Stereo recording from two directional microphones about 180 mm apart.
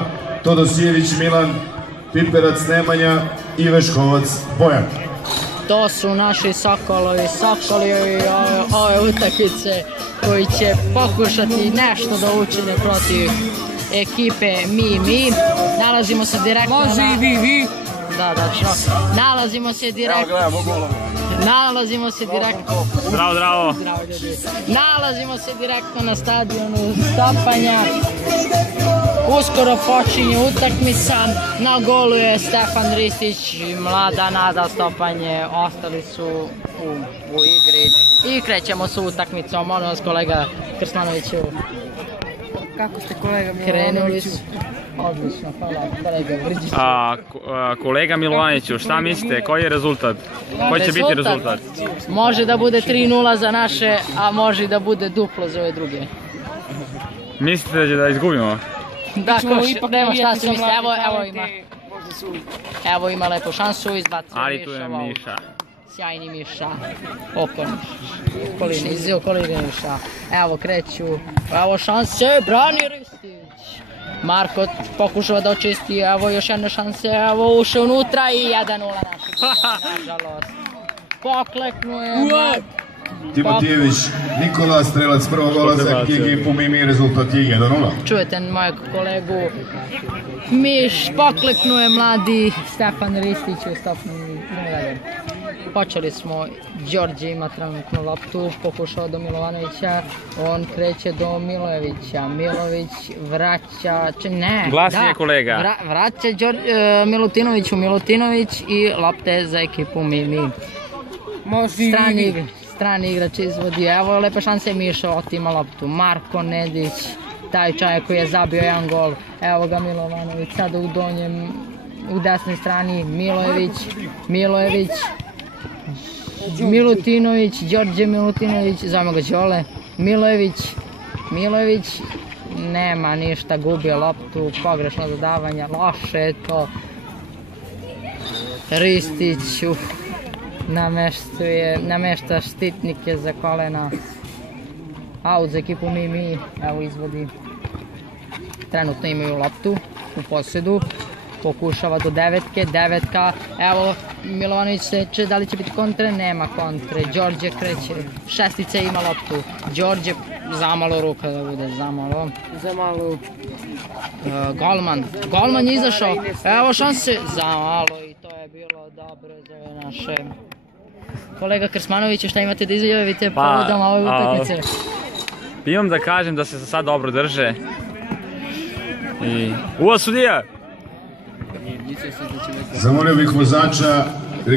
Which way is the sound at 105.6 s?
55° right (ahead or behind).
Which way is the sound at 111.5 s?
55° right (ahead or behind).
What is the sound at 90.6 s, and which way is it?
Speech, 40° right (ahead or behind).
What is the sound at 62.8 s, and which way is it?
A man's voice, 35° right (ahead or behind).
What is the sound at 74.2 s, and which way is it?
Speech, 40° right (ahead or behind).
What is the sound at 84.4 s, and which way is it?
A man's voice, 20° right (ahead or behind).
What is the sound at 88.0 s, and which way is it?
Speech, 45° right (ahead or behind).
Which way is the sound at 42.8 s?
55° right (ahead or behind).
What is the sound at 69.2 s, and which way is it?
Speech, 50° right (ahead or behind).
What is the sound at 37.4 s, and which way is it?
Speech, 25° right (ahead or behind).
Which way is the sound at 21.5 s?
40° right (ahead or behind).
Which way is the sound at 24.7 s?
45° right (ahead or behind).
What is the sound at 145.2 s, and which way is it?
Speech, 60° right (ahead or behind).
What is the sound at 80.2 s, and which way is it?
Music, 55° right (ahead or behind).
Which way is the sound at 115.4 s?
55° right (ahead or behind).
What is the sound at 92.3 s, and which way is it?
Speech, 50° right (ahead or behind).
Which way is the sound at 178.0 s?
60° right (ahead or behind).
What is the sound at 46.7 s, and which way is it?
Speech, 5° right (ahead or behind).